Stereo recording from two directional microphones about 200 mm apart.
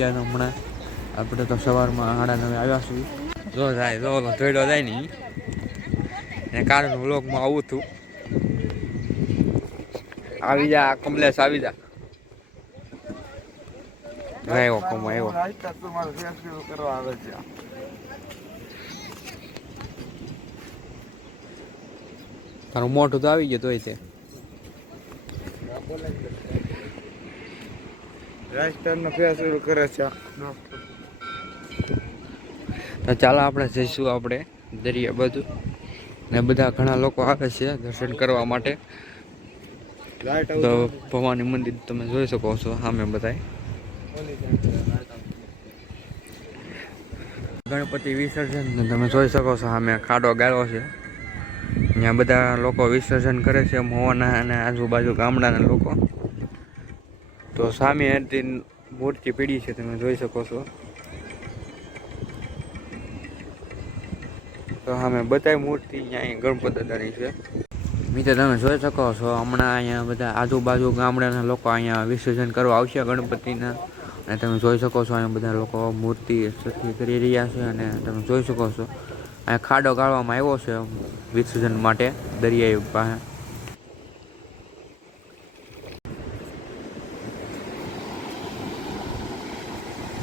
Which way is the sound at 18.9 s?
55° left (ahead or behind).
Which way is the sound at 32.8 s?
10° left (ahead or behind).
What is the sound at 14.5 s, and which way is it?
Speech, 5° left (ahead or behind).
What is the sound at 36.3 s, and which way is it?
A man's voice, 20° left (ahead or behind).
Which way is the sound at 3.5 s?
25° right (ahead or behind).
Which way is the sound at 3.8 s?
Centre (ahead or behind).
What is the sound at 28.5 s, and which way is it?
Speech, 50° right (ahead or behind).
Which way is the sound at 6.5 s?
Centre (ahead or behind).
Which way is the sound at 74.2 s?
15° left (ahead or behind).